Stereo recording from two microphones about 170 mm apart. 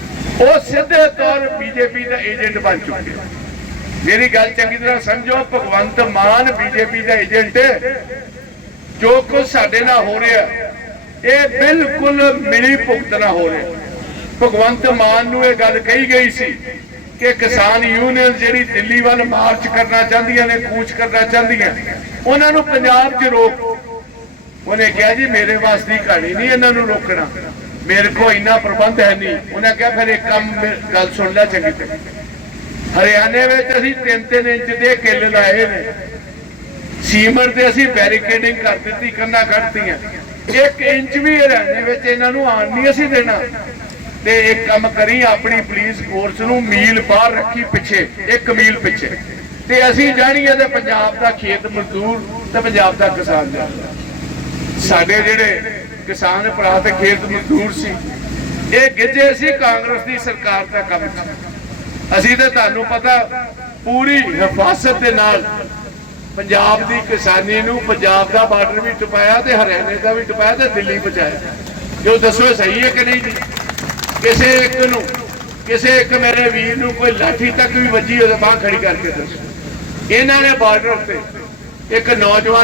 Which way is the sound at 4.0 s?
65° right (ahead or behind).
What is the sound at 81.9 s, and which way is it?
Speech, 55° right (ahead or behind).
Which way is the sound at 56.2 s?
55° right (ahead or behind).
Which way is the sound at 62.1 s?
65° right (ahead or behind).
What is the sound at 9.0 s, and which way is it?
A man's voice, 60° right (ahead or behind).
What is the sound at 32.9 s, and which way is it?
A man's voice, 60° right (ahead or behind).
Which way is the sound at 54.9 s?
60° right (ahead or behind).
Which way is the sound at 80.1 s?
65° right (ahead or behind).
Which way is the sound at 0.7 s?
65° right (ahead or behind).